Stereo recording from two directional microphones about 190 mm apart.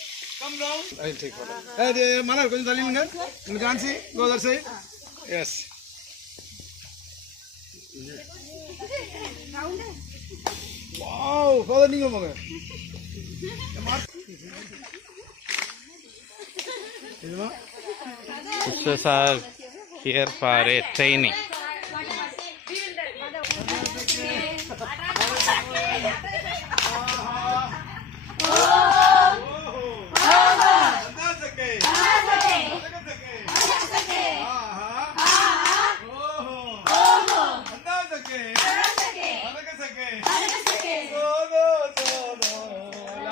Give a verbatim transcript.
Come down. I'll take photo. Hey, Manar, konjam thallinga. Jansi, go that side. Yes. Wow, father ninga manga. Sisters are here for a training.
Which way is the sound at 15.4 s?
10° right (ahead or behind).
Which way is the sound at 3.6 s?
60° right (ahead or behind).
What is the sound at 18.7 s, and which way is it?
Speech, 10° right (ahead or behind).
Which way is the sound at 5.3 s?
55° right (ahead or behind).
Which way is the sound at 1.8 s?
70° right (ahead or behind).